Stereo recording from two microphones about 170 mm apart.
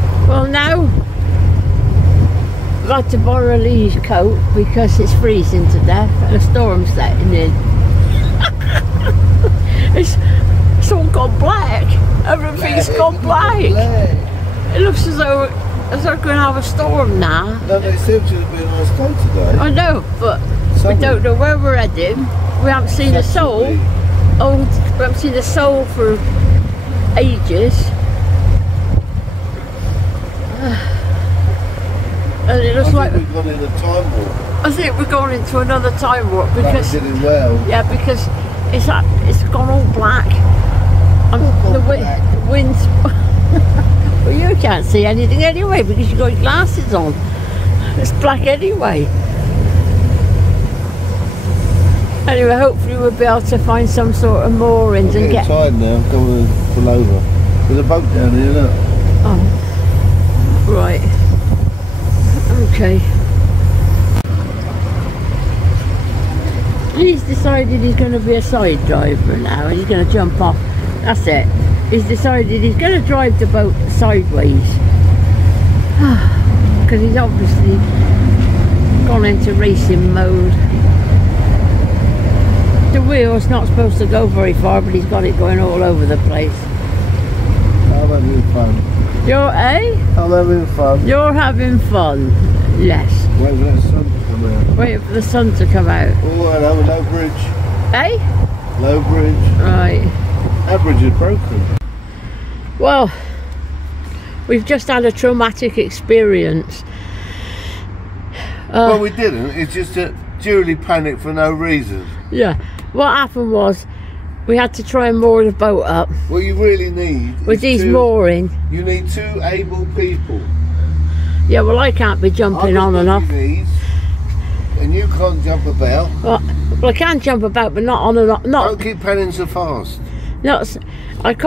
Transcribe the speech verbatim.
Well, now I've got to borrow Lee's coat because it's freezing to death and a storm's setting in. it's, it's all gone black. Everything's black. gone black. black. It looks as though as though we're going to have a storm now. No, they said it would be a nice day today. I know, but Sunday. we don't know where we're heading. We haven't seen the soul. Oh, we haven't seen the soul for ages. And it looks I like we've gone in a time warp. I think we're going into another time warp because like we did in Wales. Yeah, because it's like, it's gone all black. And the, black. the wind's. Well, you can't see anything anyway because you've got your glasses on. It's black anyway. Anyway, hopefully we'll be able to find some sort of moorings and get. I'm getting tired now. Going to pull over. There's a boat down here, look. Oh, right. Okay. He's decided he's going to be a side driver now and he's going to jump off. That's it. He's decided he's going to drive the boat sideways. Because he's obviously gone into racing mode. The wheel's not supposed to go very far, but he's got it going all over the place. I'm having fun. You're, eh? I'm having fun. You're having fun, yes. Wait for that sun to come out. Wait for the sun to come out. Oh, I know, low bridge. Eh? Low bridge. Right. That bridge is broken. Well, we've just had a traumatic experience. Uh, well, we didn't. It's just that Julie panicked for no reason. Yeah. What happened was we had to try and moor the boat up. What you really need with these two, mooring. You need two able people. Yeah, well, I can't be jumping on and off. Knees, and you can't jump about. Well, well, I can jump about, but not on and off. Not, Don't keep paddling so fast. Not. I can't.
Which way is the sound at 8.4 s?
5° left (ahead or behind).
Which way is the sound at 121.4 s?
5° right (ahead or behind).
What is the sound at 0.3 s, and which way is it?
Vehicle, centre (ahead or behind).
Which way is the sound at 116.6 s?
25° right (ahead or behind).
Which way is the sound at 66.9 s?
20° left (ahead or behind).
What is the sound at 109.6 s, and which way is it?
Speech, centre (ahead or behind).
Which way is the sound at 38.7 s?
5° right (ahead or behind).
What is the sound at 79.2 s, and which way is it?
Speech, centre (ahead or behind).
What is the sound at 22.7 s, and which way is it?
Speech, centre (ahead or behind).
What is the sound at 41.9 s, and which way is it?
Speech, 5° left (ahead or behind).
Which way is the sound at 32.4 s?
Centre (ahead or behind).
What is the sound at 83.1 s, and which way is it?
Speech, centre (ahead or behind).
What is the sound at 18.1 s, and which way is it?
Speech, 60° left (ahead or behind).